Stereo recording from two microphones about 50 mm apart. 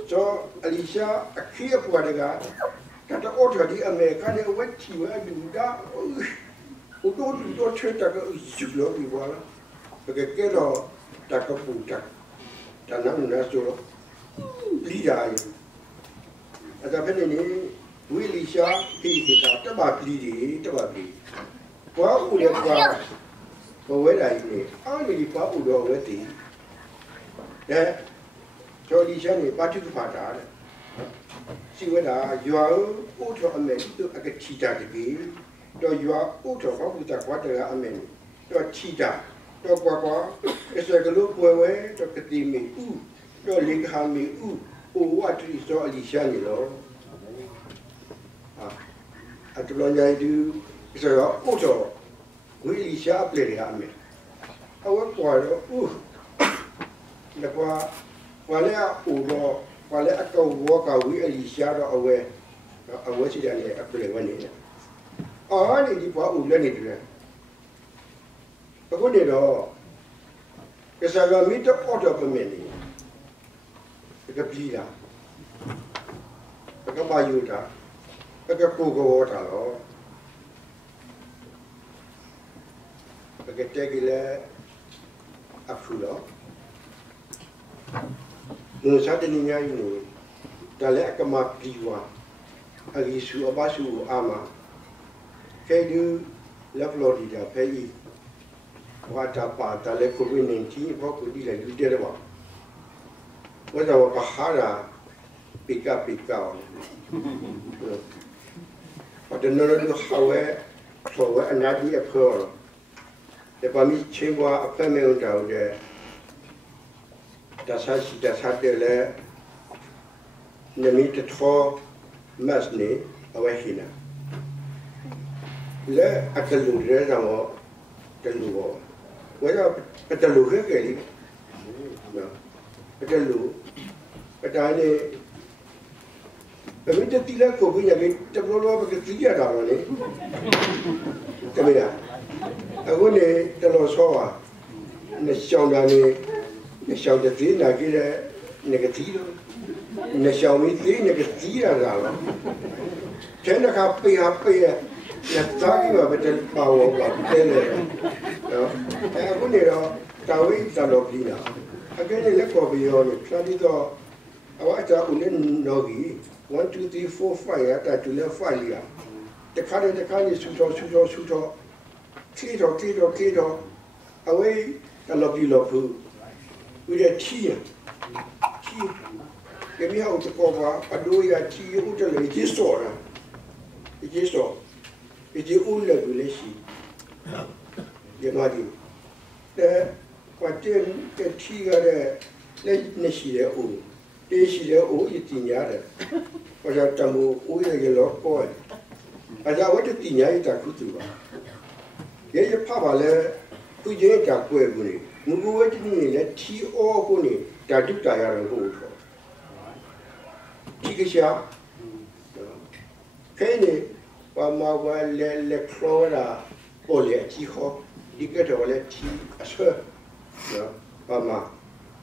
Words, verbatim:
cho Alicia a clear quadaga that the order the American went to a do that who don't do treat that you love you well because get all that a puta that not natural leader as a penny really sharp he talked about leading about me well we have but when I need only the power of the that Jolly Johnny, but you father. See whether you are out of a man to a cheetah to be, though you are out of a water a man, no cheetah, no guapa, it's like a look away, to get me, ooh, no link hand me, ooh, oh, what is so Alicia, you know? At the long I do, it's a auto, really sharply, I mean. I work for ooh, the qua. While they are over, while they are walk away, a shadow away, a watch it and a play one in. Oh, I need to go to it. But what did all? Because I will meet the order of a many. The Pila, the Bayuta, the Cocoa water, the Tegula Apula. No suddenly I knew the lack of my Piwa, a issue of Basu Ama. Can you love Lorida pay what a part the left of winning tea, what would you did about? What our Bahara pick up, pick out. But the Nora however, for another pearl. The Bami chamber a family down there. Das heißt, das hat der nämlich trois masne awahina. Le akalure samo telugo. Wala petaluge kali. No. Petalu. Petane. Kami tu tidak kau punya kami tak perlu apa kerja dah ni. Kami dah. Aku ni terlalu soa. Ni siapa ni? The show the thing I get a negative. The show me three negative. Ten a happy, happy. That's talking about the power of the I wouldn't know. Tawin Salopina. Again, a look over your Tradido. I want to Nogi. One, two, three, four, five. That to left fire. The car the car is shoot or shoot or shoot or. Clear, clear, clear. Away, I love you, love who. With a tea, tea. Give me out to cover. I do your tea. You tell me this store. It is so. It is all the village. You know it. The what then the tea are the let me see the old. They see the old eating yard. But I tell you, we are your boy. As I want to think, I could do. Yes, your papa le. Who you take away? Move it in a tea or honey that you tire and hold for. Chickasha Kenny, while my wild lectura, only a tea hop, you get all a tea as her. Mamma.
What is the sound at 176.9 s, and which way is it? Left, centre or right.
A man's voice, centre.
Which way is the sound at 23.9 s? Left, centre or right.
Centre.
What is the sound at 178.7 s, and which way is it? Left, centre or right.
Bird, right.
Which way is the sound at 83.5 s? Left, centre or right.
Centre.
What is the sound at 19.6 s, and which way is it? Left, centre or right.
Speech, centre.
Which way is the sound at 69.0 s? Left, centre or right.
Centre.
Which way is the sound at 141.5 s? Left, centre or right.
Centre.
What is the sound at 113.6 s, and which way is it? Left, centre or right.
A man's voice, centre.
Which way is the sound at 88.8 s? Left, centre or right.
Centre.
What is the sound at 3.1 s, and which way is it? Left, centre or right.
Speech, centre.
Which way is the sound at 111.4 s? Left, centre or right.
Centre.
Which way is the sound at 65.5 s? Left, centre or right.
Centre.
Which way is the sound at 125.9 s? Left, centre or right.
Centre.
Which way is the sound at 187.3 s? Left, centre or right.
Left.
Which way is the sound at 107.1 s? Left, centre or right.
Left.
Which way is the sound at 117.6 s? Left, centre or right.
Centre.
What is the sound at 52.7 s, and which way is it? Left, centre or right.
Speech, centre.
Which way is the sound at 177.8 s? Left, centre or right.
Right.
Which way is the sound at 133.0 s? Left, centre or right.
Centre.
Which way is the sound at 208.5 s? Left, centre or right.
Centre.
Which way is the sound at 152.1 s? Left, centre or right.
Centre.